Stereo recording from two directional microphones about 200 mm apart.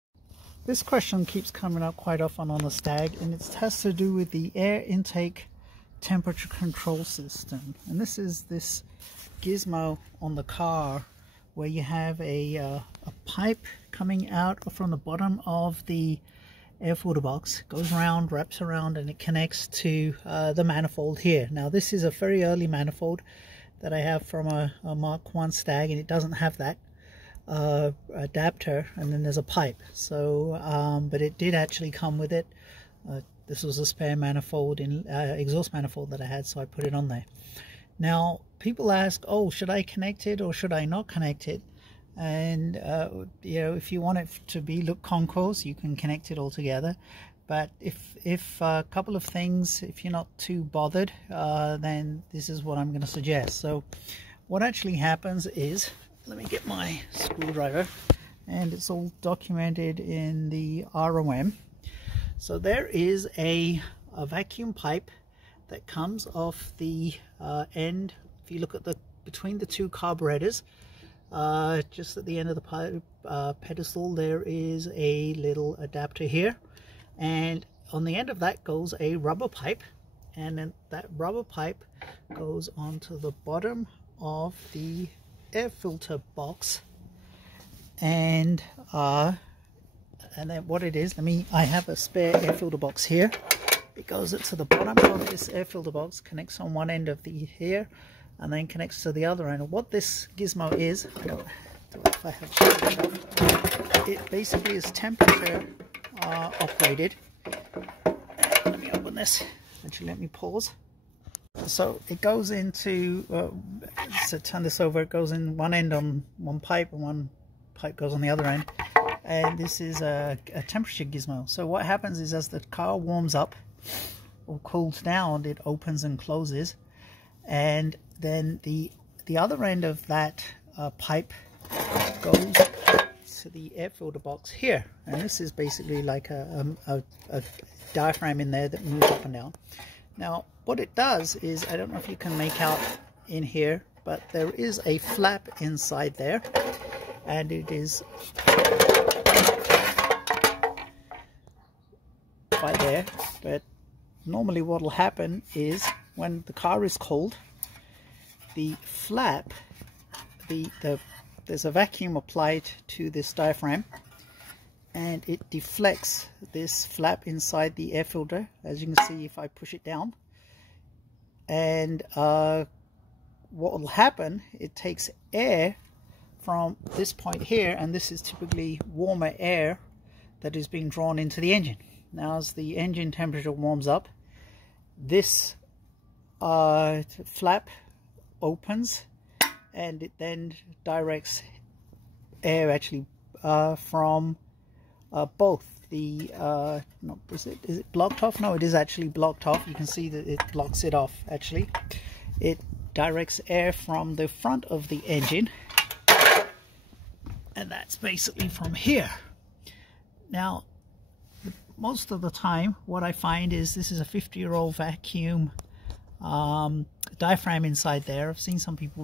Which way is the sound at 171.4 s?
15° left (ahead or behind).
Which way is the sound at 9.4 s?
10° right (ahead or behind).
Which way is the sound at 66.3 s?
Centre (ahead or behind).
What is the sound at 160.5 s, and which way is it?
Speech, 10° left (ahead or behind).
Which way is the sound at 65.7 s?
5° right (ahead or behind).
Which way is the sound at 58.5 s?
20° right (ahead or behind).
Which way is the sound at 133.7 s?
5° left (ahead or behind).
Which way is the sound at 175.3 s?
15° left (ahead or behind).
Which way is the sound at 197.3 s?
10° left (ahead or behind).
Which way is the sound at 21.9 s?
5° right (ahead or behind).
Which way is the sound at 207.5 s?
5° left (ahead or behind).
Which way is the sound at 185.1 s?
10° left (ahead or behind).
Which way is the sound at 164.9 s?
15° left (ahead or behind).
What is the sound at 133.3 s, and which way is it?
Music, 15° left (ahead or behind).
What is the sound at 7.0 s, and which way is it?
Speech, 30° right (ahead or behind).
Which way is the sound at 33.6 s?
10° right (ahead or behind).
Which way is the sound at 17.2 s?
Centre (ahead or behind).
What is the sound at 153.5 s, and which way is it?
Speech, 5° left (ahead or behind).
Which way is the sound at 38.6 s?
10° right (ahead or behind).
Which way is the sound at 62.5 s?
5° right (ahead or behind).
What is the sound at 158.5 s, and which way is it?
Speech, 10° left (ahead or behind).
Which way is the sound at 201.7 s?
10° left (ahead or behind).